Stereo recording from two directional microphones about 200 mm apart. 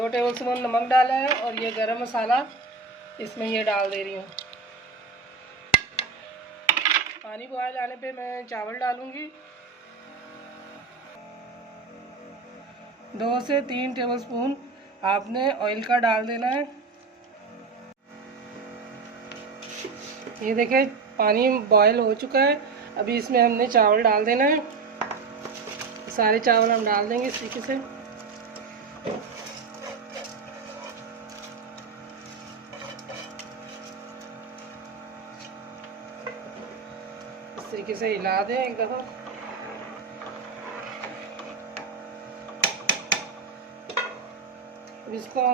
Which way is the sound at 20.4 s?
40° right (ahead or behind).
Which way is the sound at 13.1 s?
20° right (ahead or behind).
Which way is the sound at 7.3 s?
10° left (ahead or behind).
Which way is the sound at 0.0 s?
Centre (ahead or behind).